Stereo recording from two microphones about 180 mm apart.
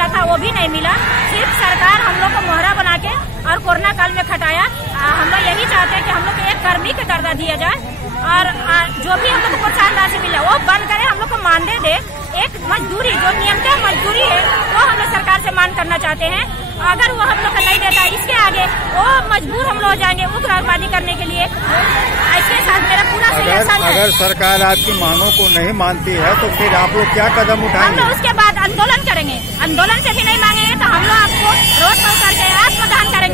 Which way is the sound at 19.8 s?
Centre (ahead or behind).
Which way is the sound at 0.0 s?
Centre (ahead or behind).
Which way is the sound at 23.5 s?
15° left (ahead or behind).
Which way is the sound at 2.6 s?
5° left (ahead or behind).